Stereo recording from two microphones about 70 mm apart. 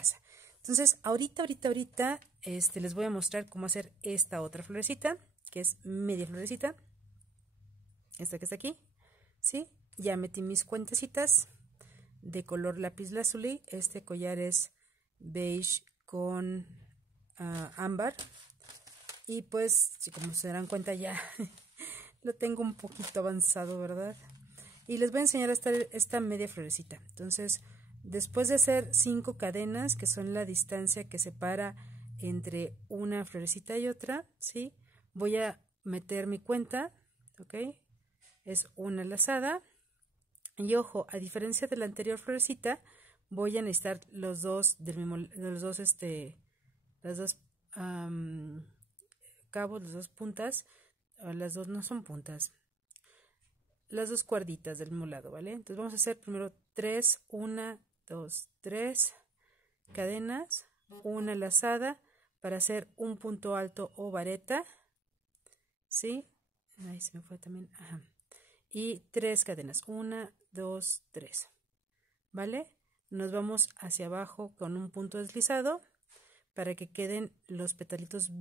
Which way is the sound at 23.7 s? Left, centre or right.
Right.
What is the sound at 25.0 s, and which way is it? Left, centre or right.
A woman's voice, right.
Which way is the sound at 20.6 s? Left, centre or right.
Right.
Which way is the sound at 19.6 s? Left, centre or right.
Right.